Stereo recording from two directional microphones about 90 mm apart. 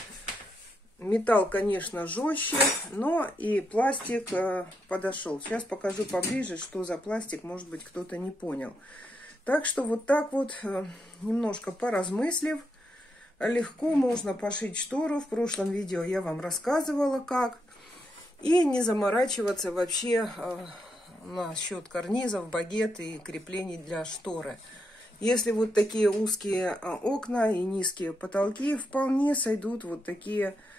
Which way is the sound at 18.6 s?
10° left (ahead or behind).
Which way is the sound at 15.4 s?
10° left (ahead or behind).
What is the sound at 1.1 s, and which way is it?
Speech, 15° left (ahead or behind).